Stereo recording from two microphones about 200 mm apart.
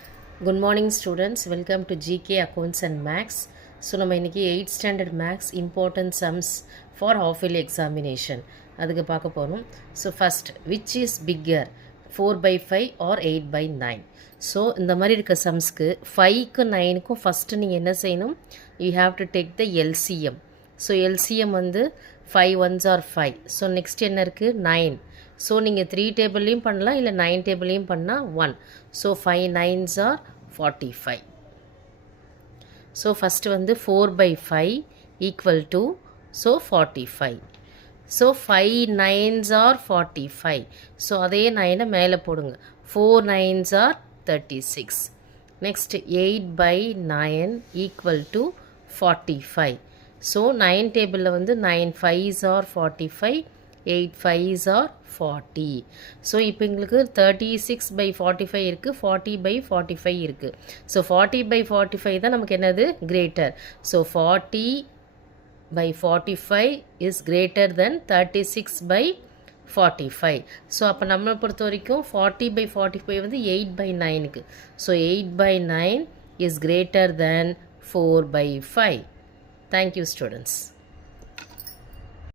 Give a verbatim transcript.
Good morning students, welcome to G K Accounts and Maths. So நம்ம இன்னைக்கு eighth standard Maths important sums for half yearly examination அதுக்கு பார்க்க போறோம். So first, which is bigger, four by five or eight by nine? So இந்த மாதிரி இருக்க sumsக்கு five க்கு nine க்கு first நீங்க என்ன செய்யணும்? You have to take the L C M. So L C M வந்து five ones are five. So next என்ன இருக்கு? nine. So நீங்கள் three டேபிள்லையும் பண்ணலாம் இல்லை nine டேபிள்லையும் பண்ணால் one. So five nines are forty-five. So first வந்து four by five equal to so forty-five. So five nines are forty-five. So அதே nine மேலே போடுங்க. four nines are thirty-six. Next eight by nine equal to forty-five. So nine டேபிளில் வந்து nine fives are forty-five. eight fives are forty. So இப்போ எங்களுக்கு thirty-six by forty-five இருக்கு, forty by forty-five இருக்கு. So forty by forty-five தான் நமக்கு என்னது greater. So forty by forty-five is greater than thirty-six by forty-five. So அப்போ நம்மளை பொறுத்த வரைக்கும் forty by forty-five வந்து eight by nine க்கு. So eight by nine is greater than four by five. Thank you students.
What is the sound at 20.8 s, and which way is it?
A woman's voice, 45° right (ahead or behind).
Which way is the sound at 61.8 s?
50° right (ahead or behind).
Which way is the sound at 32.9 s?
45° right (ahead or behind).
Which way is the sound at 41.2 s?
50° right (ahead or behind).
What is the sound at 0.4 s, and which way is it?
Speech, 40° right (ahead or behind).